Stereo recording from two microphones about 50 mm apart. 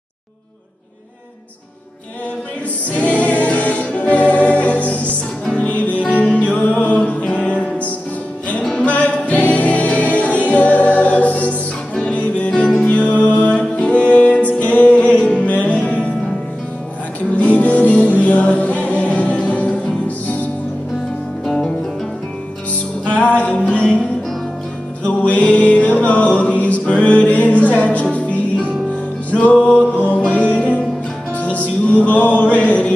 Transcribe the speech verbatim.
Every sickness, I leave it in your hands. And my failures, I leave it in your hands. Amen. I can leave it in your hands. So I am laying the weight of all these burdens at your feet. No, no waiting, 'cause you've already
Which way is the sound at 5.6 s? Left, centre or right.
Left.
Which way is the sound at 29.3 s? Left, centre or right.
Left.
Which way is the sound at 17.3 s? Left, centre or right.
Left.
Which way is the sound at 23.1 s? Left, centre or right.
Left.